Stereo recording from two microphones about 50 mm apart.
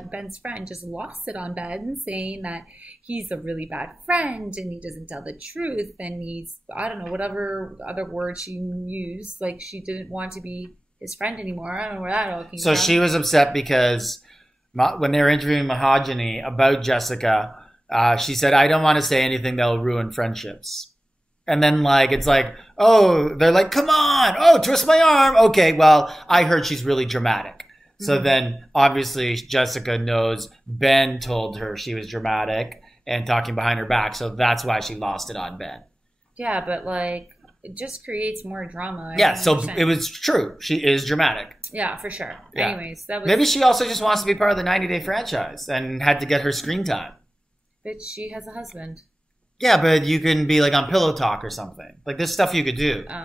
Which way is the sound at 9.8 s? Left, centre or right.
Centre.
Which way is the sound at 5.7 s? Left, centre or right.
Right.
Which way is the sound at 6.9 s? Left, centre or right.
Centre.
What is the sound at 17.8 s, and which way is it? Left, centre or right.
Speech, centre.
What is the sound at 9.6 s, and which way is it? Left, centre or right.
Speech, centre.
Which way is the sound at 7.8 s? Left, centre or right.
Right.